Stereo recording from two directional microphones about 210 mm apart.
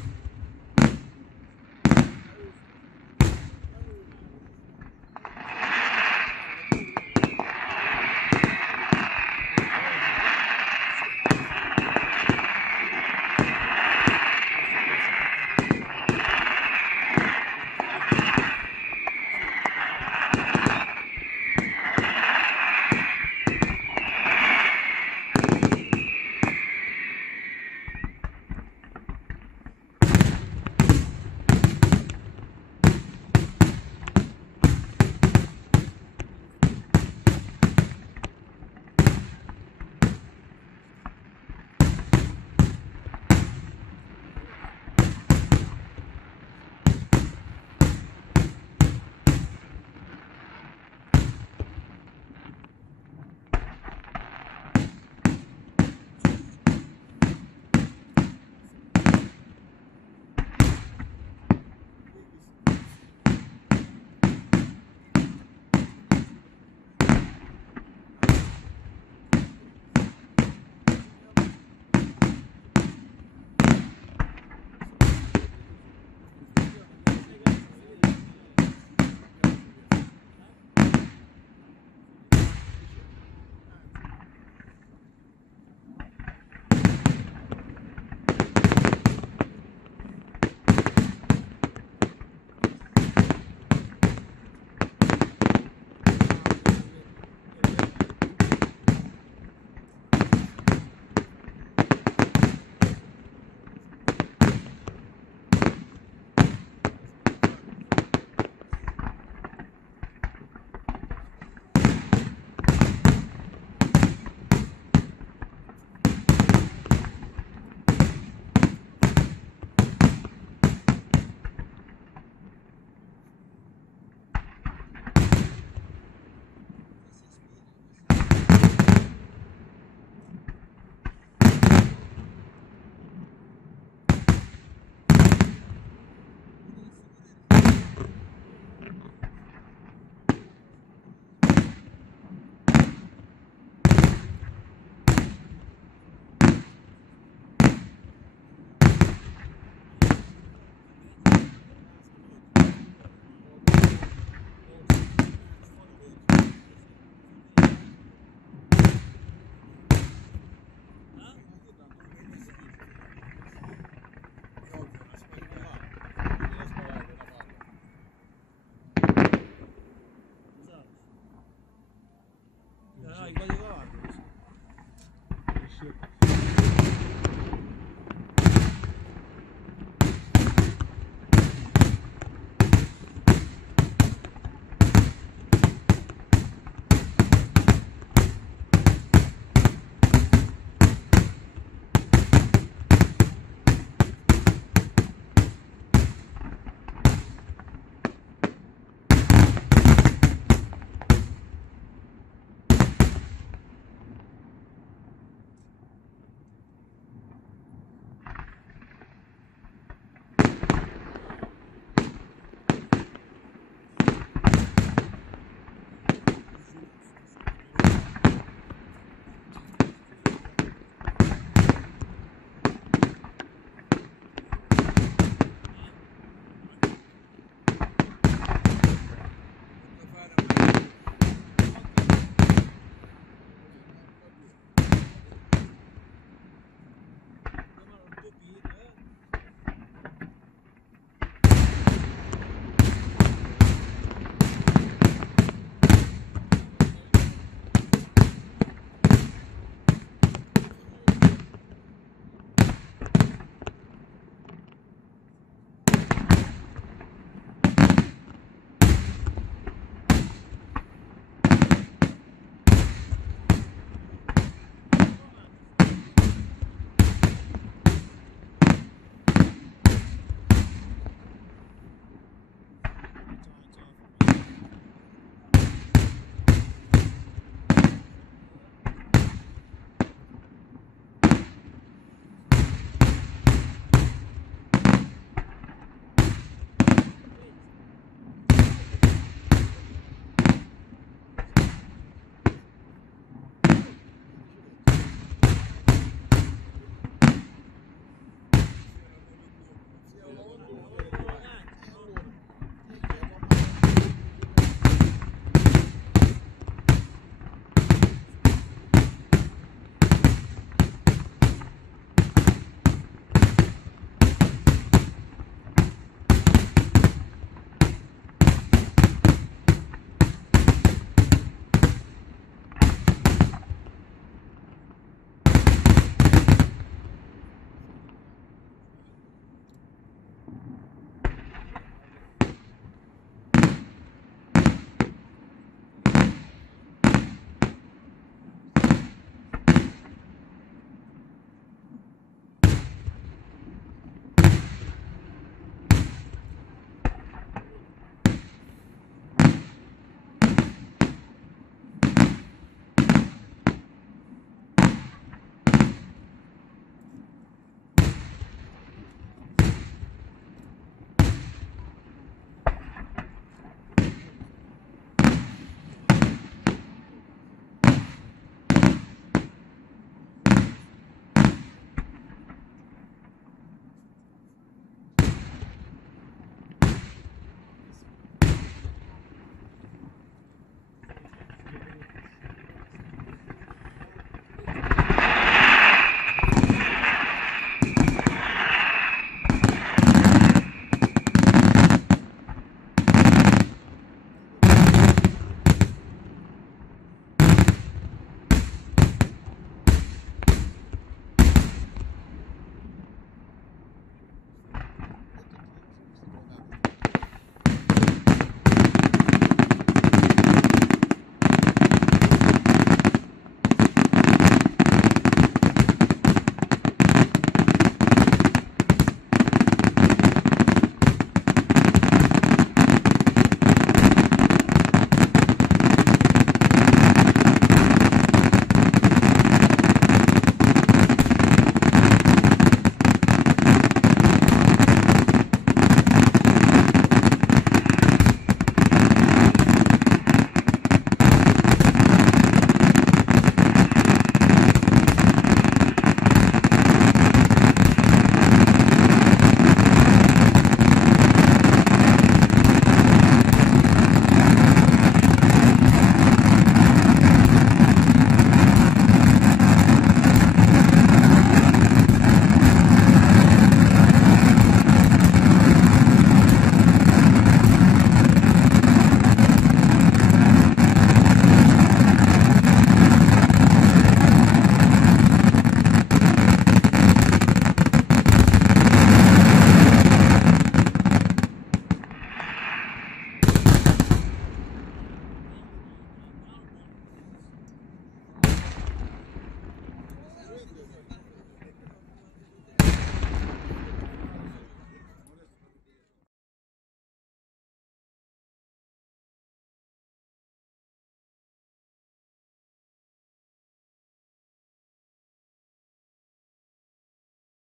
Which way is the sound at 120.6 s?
10° left (ahead or behind).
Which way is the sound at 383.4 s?
Centre (ahead or behind).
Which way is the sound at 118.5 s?
Centre (ahead or behind).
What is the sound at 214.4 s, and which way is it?
Fireworks, centre (ahead or behind).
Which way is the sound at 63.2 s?
5° left (ahead or behind).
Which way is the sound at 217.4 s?
Centre (ahead or behind).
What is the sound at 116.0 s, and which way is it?
Fireworks, 15° left (ahead or behind).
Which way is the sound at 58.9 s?
Centre (ahead or behind).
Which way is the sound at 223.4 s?
35° left (ahead or behind).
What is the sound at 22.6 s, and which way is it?
Chop, 5° right (ahead or behind).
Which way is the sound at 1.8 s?
5° right (ahead or behind).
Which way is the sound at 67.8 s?
5° right (ahead or behind).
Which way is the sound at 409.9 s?
Centre (ahead or behind).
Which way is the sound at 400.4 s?
50° left (ahead or behind).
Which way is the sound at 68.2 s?
Centre (ahead or behind).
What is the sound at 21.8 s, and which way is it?
Radio, 5° left (ahead or behind).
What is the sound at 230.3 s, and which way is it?
Fireworks, centre (ahead or behind).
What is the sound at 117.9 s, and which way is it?
Fireworks, 15° left (ahead or behind).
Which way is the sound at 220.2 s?
10° left (ahead or behind).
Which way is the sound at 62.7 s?
5° left (ahead or behind).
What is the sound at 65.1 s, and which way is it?
Fireworks, 5° left (ahead or behind).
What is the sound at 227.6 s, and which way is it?
Fireworks, centre (ahead or behind).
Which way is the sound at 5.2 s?
Centre (ahead or behind).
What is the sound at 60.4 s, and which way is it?
Basketball bounce, 5° left (ahead or behind).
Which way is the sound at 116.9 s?
35° left (ahead or behind).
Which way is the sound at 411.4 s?
5° right (ahead or behind).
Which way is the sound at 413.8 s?
Centre (ahead or behind).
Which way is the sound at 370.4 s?
Centre (ahead or behind).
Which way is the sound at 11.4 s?
5° right (ahead or behind).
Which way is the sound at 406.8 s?
Centre (ahead or behind).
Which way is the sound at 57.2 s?
5° left (ahead or behind).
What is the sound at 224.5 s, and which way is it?
Fireworks, centre (ahead or behind).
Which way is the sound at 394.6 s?
Centre (ahead or behind).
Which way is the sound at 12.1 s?
5° left (ahead or behind).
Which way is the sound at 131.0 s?
5° left (ahead or behind).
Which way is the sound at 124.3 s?
Centre (ahead or behind).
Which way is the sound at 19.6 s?
Centre (ahead or behind).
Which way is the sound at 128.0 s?
Centre (ahead or behind).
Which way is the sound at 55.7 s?
Centre (ahead or behind).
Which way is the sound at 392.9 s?
Centre (ahead or behind).